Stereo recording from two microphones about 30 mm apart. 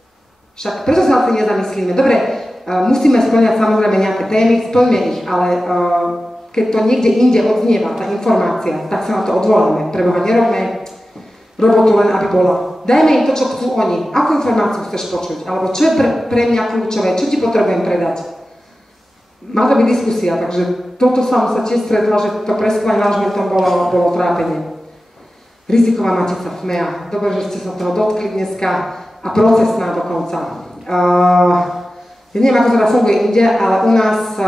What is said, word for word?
Však prečo sa asi nezamyslíme? Dobre, uh, musíme spĺňať samozrejme nejaké témy, splňme ich, ale uh, keď to niekde inde odznieva, tá informácia, tak sa na to odvoláme. Preboha, nerobme robotu len, aby bola. Dajme im to, čo chcú oni. Akú informáciu chceš počuť? Alebo čo je pre, pre mňa kľúčové? Čo ti potrebujem predať? Má to byť diskusia, takže toto som sa tiež stretla, že to preskúmanie manažmentom bolo, bolo trápenie. Riziková matica ef em e á. Dobre, že ste sa toho dotkli dneska. A procesná dokonca. Uh, ja neviem, ako to teda funguje inde, ale u nás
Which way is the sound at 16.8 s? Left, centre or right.
Centre.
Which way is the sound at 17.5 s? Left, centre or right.
Centre.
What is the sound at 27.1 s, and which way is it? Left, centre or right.
A woman's voice, centre.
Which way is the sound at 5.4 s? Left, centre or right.
Centre.